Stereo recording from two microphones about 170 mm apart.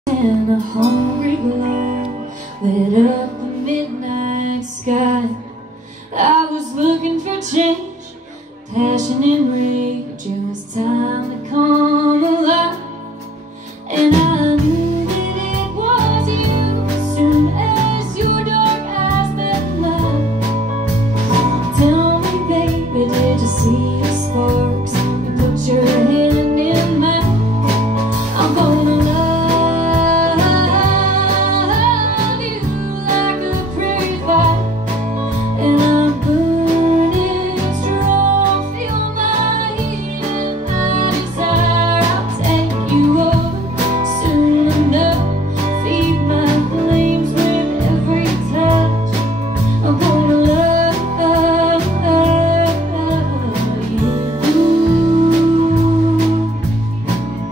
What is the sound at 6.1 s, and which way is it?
Female singing, 45° right (ahead or behind).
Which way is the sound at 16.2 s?
45° right (ahead or behind).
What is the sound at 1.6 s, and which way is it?
Music, 50° right (ahead or behind).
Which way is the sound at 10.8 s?
50° right (ahead or behind).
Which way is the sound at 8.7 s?
45° right (ahead or behind).